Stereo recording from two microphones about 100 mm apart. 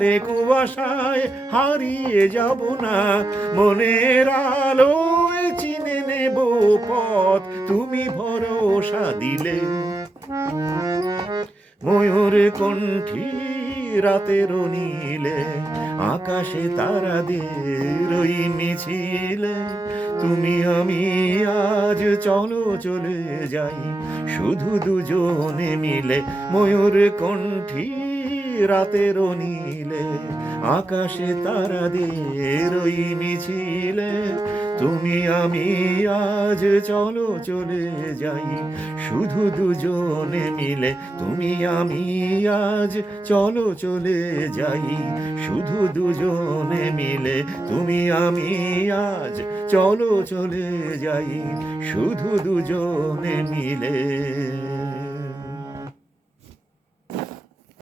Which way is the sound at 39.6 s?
20° left (ahead or behind).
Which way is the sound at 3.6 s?
15° left (ahead or behind).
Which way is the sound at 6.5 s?
50° right (ahead or behind).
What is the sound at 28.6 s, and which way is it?
Music, 20° left (ahead or behind).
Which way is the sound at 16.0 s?
15° left (ahead or behind).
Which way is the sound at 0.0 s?
15° left (ahead or behind).